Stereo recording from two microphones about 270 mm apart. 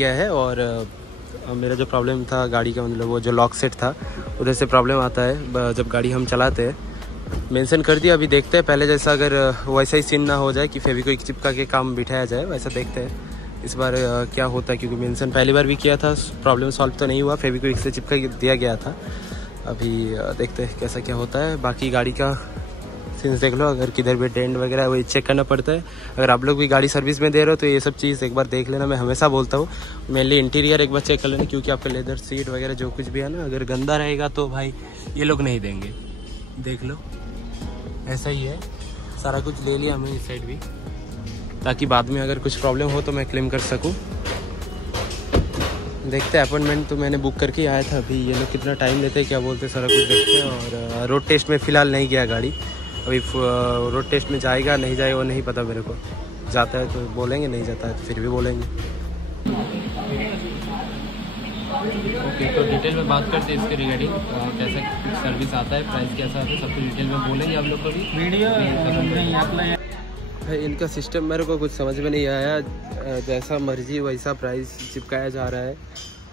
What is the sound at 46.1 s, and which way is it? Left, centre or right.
Speech, centre.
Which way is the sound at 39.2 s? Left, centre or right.
Left.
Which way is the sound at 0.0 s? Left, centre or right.
Centre.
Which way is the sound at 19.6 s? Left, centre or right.
Centre.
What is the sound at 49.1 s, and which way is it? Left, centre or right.
Speech, centre.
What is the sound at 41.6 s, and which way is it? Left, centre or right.
Speech, centre.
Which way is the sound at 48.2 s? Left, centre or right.
Left.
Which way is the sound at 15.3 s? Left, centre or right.
Left.